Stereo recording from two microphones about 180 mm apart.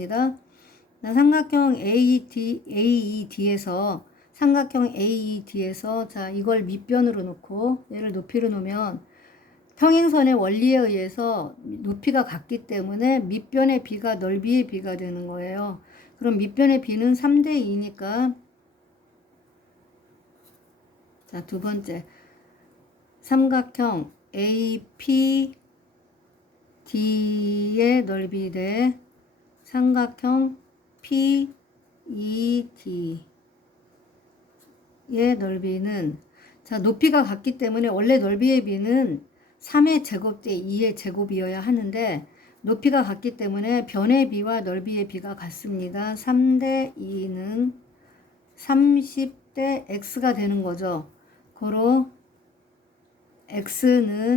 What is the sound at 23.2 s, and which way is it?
Speech, 55° left (ahead or behind).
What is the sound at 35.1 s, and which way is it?
Speech, 55° left (ahead or behind).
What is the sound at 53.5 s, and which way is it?
A woman's voice, 55° left (ahead or behind).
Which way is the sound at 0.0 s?
55° left (ahead or behind).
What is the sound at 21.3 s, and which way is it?
Speech, 55° left (ahead or behind).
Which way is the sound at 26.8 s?
55° left (ahead or behind).